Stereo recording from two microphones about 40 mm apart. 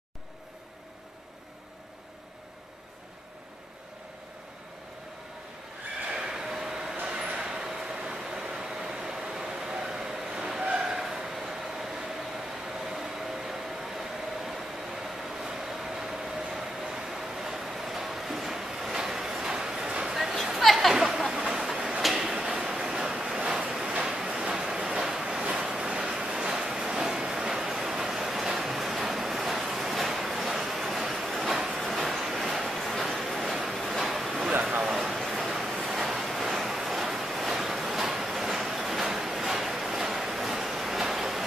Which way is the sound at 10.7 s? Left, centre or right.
Centre.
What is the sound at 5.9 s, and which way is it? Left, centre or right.
Neigh, right.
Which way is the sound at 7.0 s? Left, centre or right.
Right.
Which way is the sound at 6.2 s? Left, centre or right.
Centre.